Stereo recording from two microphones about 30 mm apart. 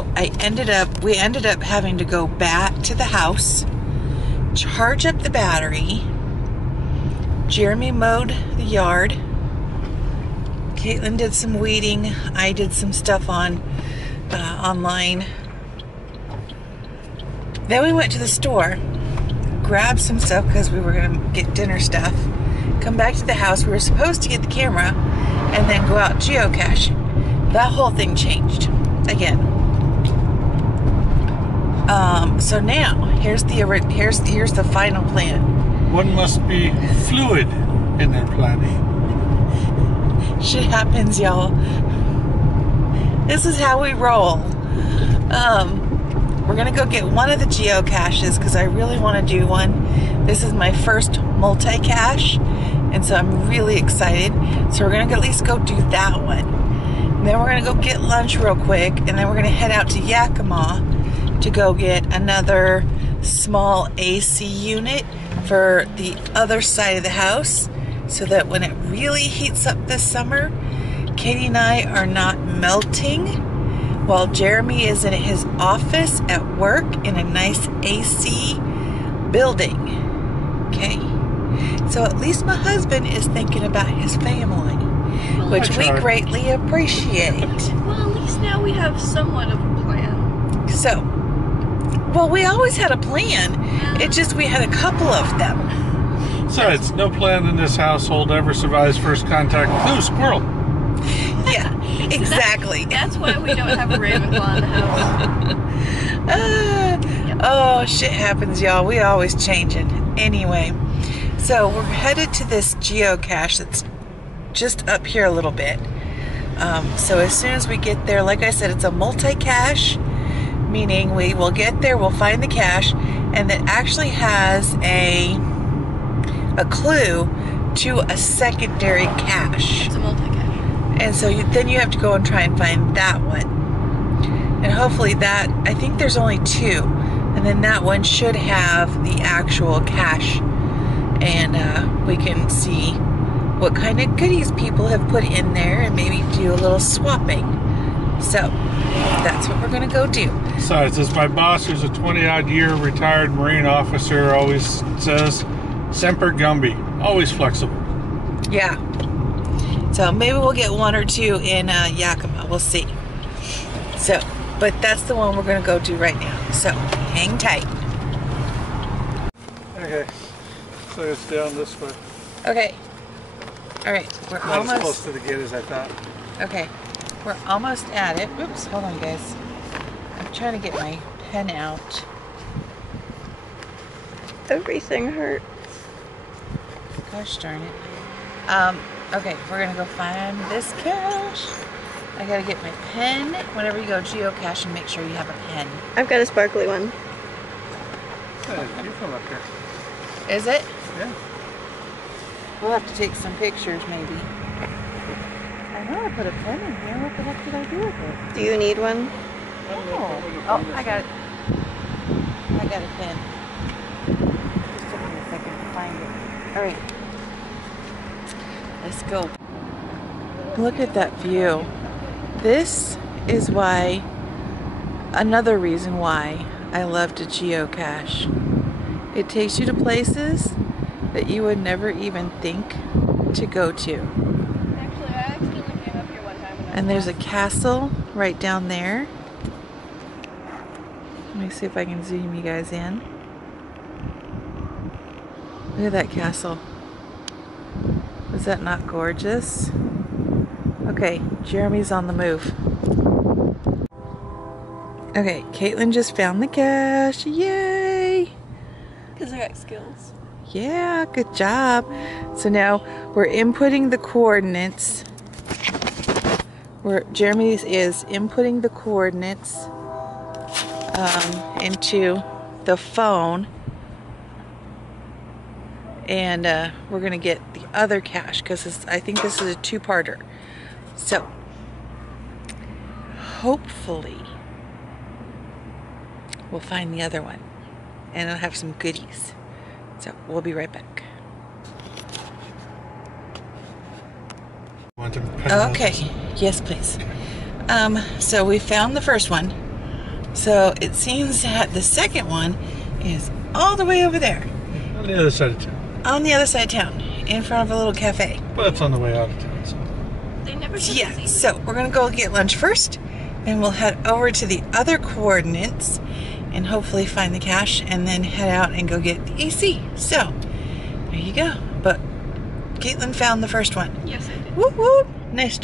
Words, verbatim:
I ended up, we ended up having to go back to the house, charge up the battery. Jeremy mowed the yard. Caitlin did some weeding. I did some stuff on uh, online. Then we went to the store, grabbed some stuff because we were going to get dinner stuff. Come back to the house. We were supposed to get the camera and then go out geocache. That whole thing changed again. Um, so now here's the here's the, here's the final plan. One must be fluid in their planning. Shit happens, y'all. This is how we roll. Um, we're gonna go get one of the geocaches because I really want to do one. This is my first multi-cache, and so I'm really excited. So we're gonna at least go do that one. And then we're gonna go get lunch real quick, and then we're gonna head out to Yakima to go get another small A C unit for the other side of the house, so that when it really heats up this summer, Katie and I are not melting while Jeremy is in his office at work in a nice A C building. Okay, so at least my husband is thinking about his family, well, which we greatly appreciate. Well, at least now we have somewhat of a plan. So, well, we always had a plan. It's just we had a couple of them. So it's no plan in this household ever survives first contact with who? Squirrel. Yeah, exactly. That's, that's why we don't have a Ravenclaw in the house. uh, yep. Oh, shit happens, y'all. We always changing. Anyway, so we're headed to this geocache that's just up here a little bit. Um, so as soon as we get there, like I said, it's a multi-cache. Meaning we will get there, we'll find the cache, and it actually has a a clue to a secondary cache. It's a multi-cache. And so you, then you have to go and try and find that one. And hopefully that, I think there's only two, and then that one should have the actual cache. And uh, we can see what kind of goodies people have put in there and maybe do a little swapping. So, that's what we're going to go do. Besides, as my boss, who's a twenty-odd year retired Marine officer, always says, Semper Gumby, always flexible. Yeah. So, maybe we'll get one or two in uh, Yakima. We'll see. So, but that's the one we're going to go do right now. So, hang tight. Okay. So, it's down this way. Okay. All right, we're Not almost as close to the gate as I thought. Okay, we're almost at it. Oops, hold on, guys. I'm trying to get my pen out. Everything hurts. Gosh darn it. Um, okay, we're gonna go find this cache. I gotta get my pen. Whenever you go geocaching, make sure you have a pen. I've got a sparkly one. Yeah, you come up here. Is it? Yeah. We'll have to take some pictures, maybe. I know I put a pen in here. What the heck did I do with it? Do you need one? Oh, oh I got it. I got a pen. Just took me a second to find it. All right. Let's go. Look at that view. This is why, another reason why I love to geocache. It takes you to places that you would never even think to go to. Actually, I accidentally came up here one time. And there's a castle right down there. Let me see if I can zoom you guys in. Look at that castle. Is that not gorgeous? Okay, Jeremy's on the move. Okay, Caitlin just found the cache. Yay! Because I got skills. Yeah, good job. So now we're inputting the coordinates. We're, Jeremy is inputting the coordinates um, into the phone. And uh, we're going to get the other cache because I think this is a two-parter. So, hopefully, we'll find the other one. And I'll have some goodies. So, we'll be right back. Want to okay. Yes, please. Um, so, we found the first one. So, it seems that the second one is all the way over there. On the other side of town. On the other side of town, in front of a little cafe. Well, it's on the way out of town, so. They never yeah, so we're going to go get lunch first, and we'll head over to the other coordinates, and hopefully find the cache, and then head out and go get the A C. So, there you go. But Caitlin found the first one. Yes, I did. Whoop, whoop. Nice job.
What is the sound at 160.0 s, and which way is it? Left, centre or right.
Speech, centre.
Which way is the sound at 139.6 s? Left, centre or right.
Centre.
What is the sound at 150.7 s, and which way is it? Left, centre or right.
Speech, right.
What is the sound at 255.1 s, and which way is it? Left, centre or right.
Speech, centre.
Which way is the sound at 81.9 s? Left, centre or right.
Centre.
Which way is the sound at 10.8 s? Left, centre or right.
Centre.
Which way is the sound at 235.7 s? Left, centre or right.
Right.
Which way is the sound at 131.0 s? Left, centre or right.
Centre.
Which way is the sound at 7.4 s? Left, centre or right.
Centre.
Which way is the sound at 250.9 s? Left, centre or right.
Centre.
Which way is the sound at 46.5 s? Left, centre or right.
Centre.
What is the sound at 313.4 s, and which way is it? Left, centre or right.
A man's voice, centre.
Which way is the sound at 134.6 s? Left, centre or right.
Centre.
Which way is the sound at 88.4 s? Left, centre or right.
Centre.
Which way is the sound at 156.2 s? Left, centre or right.
Right.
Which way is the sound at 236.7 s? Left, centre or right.
Centre.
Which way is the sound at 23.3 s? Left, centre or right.
Centre.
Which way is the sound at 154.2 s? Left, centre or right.
Centre.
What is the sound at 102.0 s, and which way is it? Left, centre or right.
Speech, centre.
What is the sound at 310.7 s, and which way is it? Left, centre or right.
Speech, centre.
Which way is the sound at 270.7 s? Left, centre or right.
Right.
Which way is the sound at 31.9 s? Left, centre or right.
Centre.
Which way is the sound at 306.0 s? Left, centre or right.
Centre.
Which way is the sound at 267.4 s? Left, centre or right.
Centre.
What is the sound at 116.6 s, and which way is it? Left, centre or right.
Speech, centre.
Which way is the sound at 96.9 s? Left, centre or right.
Right.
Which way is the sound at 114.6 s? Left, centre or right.
Centre.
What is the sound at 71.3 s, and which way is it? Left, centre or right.
Speech, centre.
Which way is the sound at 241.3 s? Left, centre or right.
Centre.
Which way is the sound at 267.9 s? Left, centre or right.
Centre.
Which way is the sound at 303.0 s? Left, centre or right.
Centre.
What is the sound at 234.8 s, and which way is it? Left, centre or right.
Boat, right.